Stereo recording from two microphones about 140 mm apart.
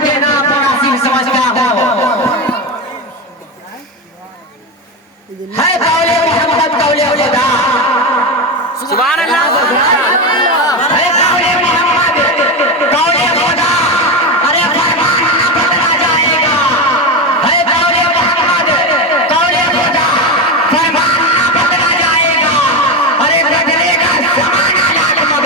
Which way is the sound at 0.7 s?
45° left (ahead or behind).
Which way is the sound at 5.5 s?
45° left (ahead or behind).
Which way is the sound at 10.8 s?
50° left (ahead or behind).